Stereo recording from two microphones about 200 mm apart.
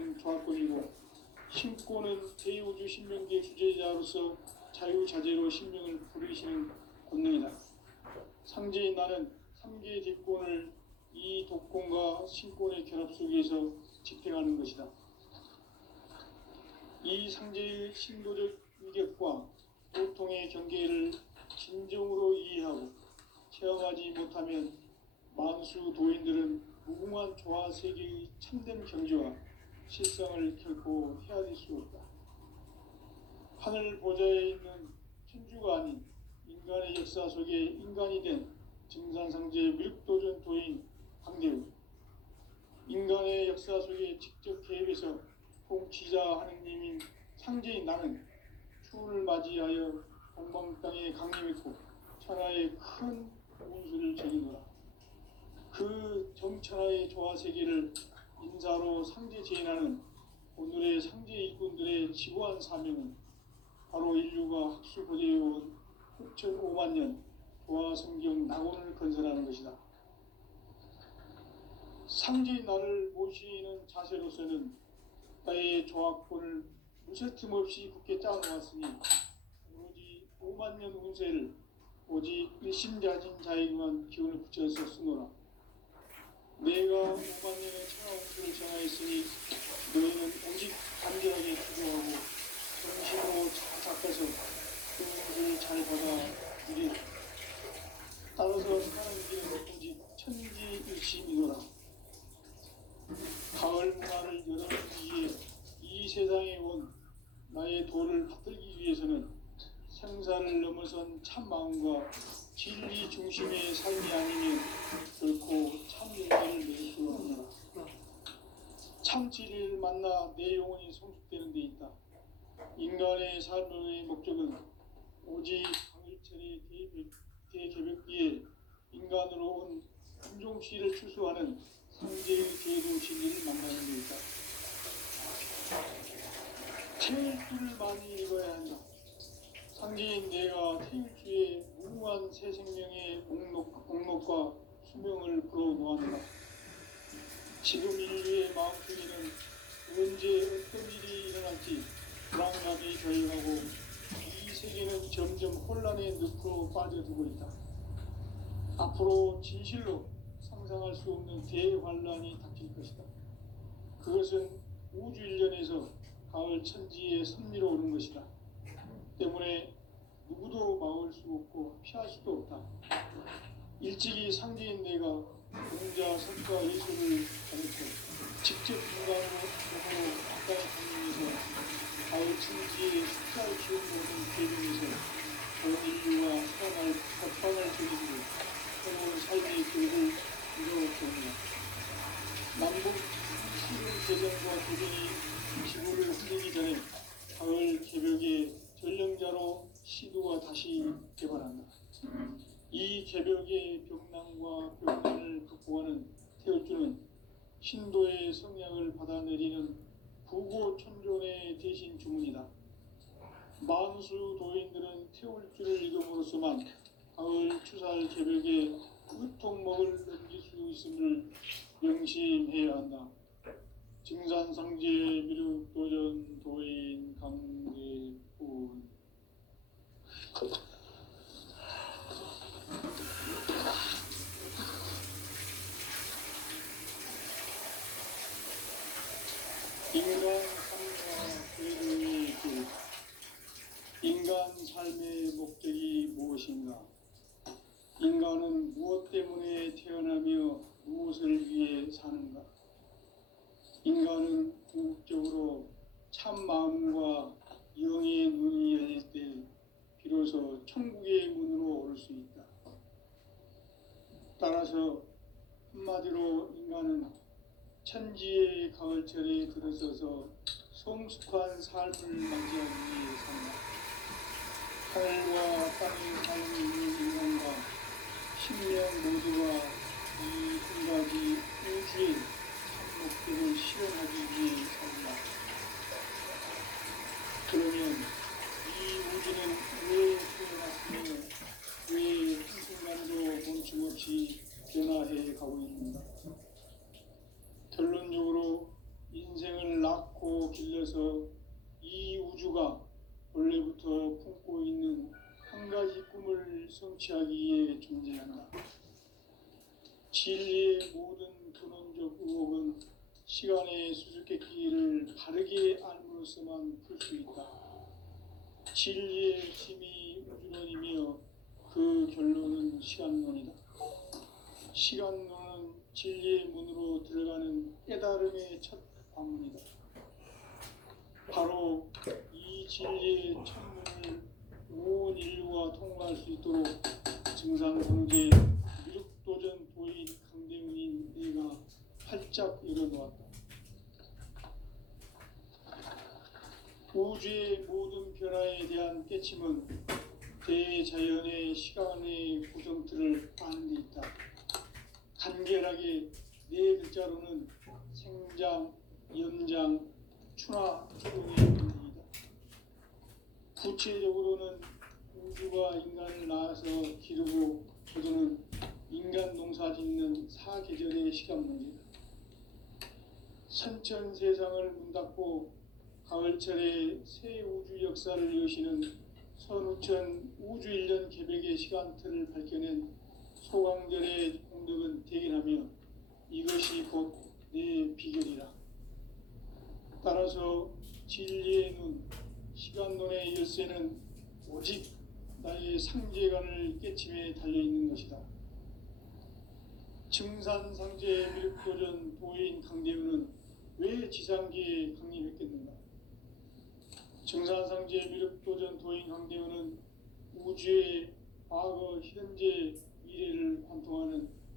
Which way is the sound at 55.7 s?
50° left (ahead or behind).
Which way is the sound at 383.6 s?
50° left (ahead or behind).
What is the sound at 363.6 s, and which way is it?
Speech, 50° left (ahead or behind).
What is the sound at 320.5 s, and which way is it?
Speech, 50° left (ahead or behind).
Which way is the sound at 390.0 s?
50° left (ahead or behind).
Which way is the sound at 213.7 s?
50° left (ahead or behind).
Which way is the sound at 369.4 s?
50° left (ahead or behind).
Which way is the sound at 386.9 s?
55° left (ahead or behind).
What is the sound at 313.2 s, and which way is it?
Speech, 50° left (ahead or behind).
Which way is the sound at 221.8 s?
50° left (ahead or behind).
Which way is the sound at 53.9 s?
55° left (ahead or behind).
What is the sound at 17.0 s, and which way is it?
Speech, 50° left (ahead or behind).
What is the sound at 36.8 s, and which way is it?
A man's voice, 50° left (ahead or behind).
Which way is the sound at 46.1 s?
50° left (ahead or behind).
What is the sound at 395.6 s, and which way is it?
Speech, 50° left (ahead or behind).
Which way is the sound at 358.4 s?
50° left (ahead or behind).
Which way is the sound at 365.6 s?
50° left (ahead or behind).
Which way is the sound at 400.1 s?
50° left (ahead or behind).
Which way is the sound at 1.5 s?
50° left (ahead or behind).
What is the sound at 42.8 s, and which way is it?
A man's voice, 50° left (ahead or behind).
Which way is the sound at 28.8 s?
50° left (ahead or behind).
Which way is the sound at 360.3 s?
50° left (ahead or behind).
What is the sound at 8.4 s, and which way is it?
Speech, 50° left (ahead or behind).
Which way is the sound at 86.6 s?
50° left (ahead or behind).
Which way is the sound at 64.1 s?
50° left (ahead or behind).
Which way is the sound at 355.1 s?
50° left (ahead or behind).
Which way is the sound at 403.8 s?
50° left (ahead or behind).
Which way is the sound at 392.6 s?
50° left (ahead or behind).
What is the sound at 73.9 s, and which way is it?
Speech, 50° left (ahead or behind).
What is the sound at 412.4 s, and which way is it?
Speech, 50° left (ahead or behind).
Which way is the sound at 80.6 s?
50° left (ahead or behind).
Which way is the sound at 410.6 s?
50° left (ahead or behind).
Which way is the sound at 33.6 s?
50° left (ahead or behind).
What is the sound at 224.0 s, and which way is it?
A man's voice, 50° left (ahead or behind).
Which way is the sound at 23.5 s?
50° left (ahead or behind).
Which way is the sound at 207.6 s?
50° left (ahead or behind).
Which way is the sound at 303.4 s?
50° left (ahead or behind).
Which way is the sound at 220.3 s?
50° left (ahead or behind).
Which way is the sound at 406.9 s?
50° left (ahead or behind).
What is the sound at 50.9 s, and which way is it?
Speech, 50° left (ahead or behind).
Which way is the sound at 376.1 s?
50° left (ahead or behind).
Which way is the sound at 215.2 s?
50° left (ahead or behind).